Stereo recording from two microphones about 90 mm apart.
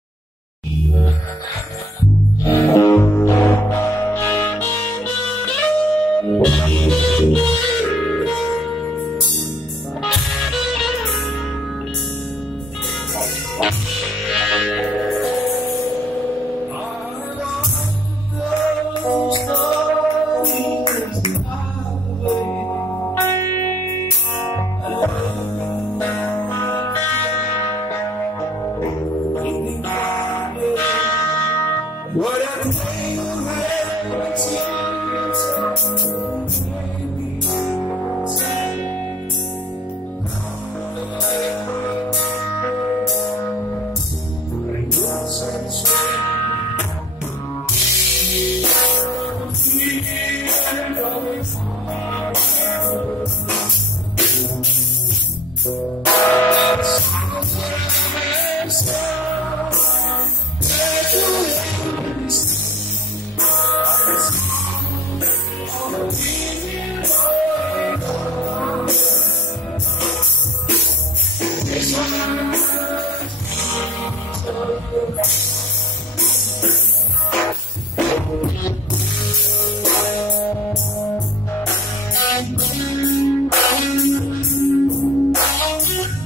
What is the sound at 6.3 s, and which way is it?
Music, 10° left (ahead or behind).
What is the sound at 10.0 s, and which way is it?
Music, centre (ahead or behind).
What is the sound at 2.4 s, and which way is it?
Music, 30° left (ahead or behind).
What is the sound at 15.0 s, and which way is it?
Music, centre (ahead or behind).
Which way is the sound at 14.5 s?
10° right (ahead or behind).